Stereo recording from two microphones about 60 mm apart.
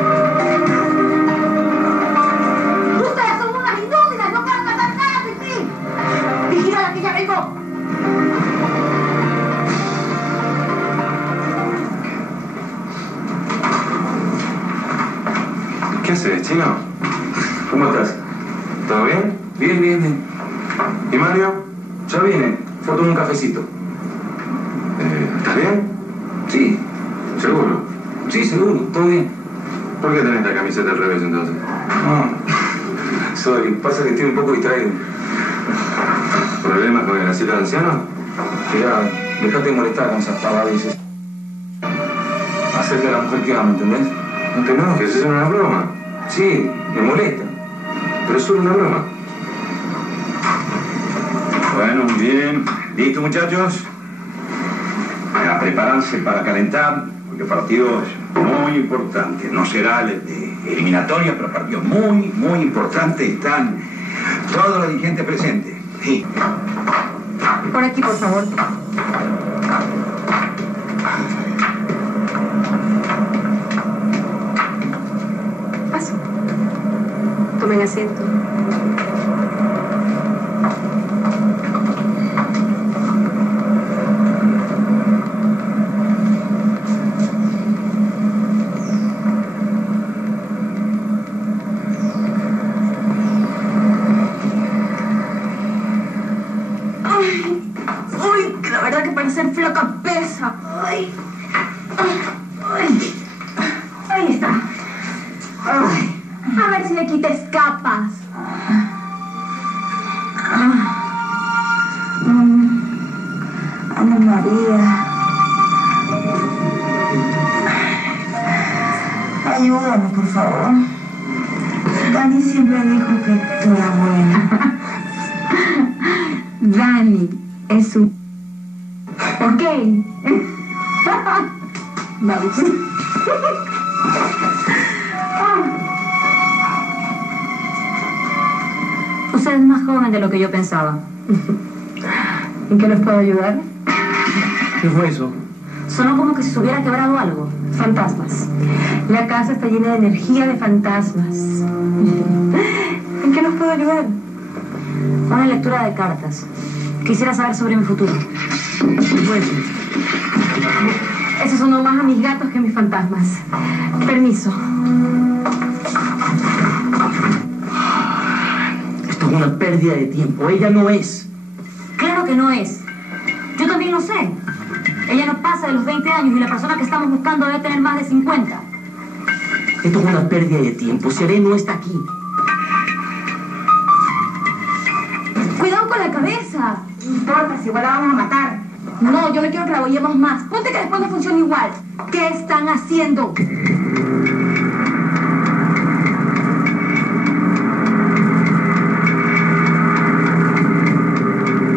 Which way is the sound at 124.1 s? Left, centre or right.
Right.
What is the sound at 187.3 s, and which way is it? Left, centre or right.
A woman's voice, right.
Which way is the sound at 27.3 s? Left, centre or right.
Right.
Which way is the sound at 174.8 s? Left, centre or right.
Right.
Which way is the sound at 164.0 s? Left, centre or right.
Right.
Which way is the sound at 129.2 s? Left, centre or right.
Right.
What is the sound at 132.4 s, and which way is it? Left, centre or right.
Speech, centre.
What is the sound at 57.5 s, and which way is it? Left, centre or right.
A man's voice, right.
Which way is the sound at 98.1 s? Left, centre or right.
Right.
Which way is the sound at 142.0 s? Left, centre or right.
Right.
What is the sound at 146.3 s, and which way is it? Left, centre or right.
A woman's voice, right.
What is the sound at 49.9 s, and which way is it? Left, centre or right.
Television, right.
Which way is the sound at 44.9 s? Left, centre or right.
Right.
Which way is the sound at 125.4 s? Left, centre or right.
Right.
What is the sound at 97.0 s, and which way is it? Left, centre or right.
Music, right.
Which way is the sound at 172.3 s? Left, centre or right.
Right.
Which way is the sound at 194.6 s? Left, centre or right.
Right.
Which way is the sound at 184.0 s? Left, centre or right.
Right.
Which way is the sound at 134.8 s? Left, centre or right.
Right.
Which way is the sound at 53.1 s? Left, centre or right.
Right.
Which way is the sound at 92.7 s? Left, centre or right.
Right.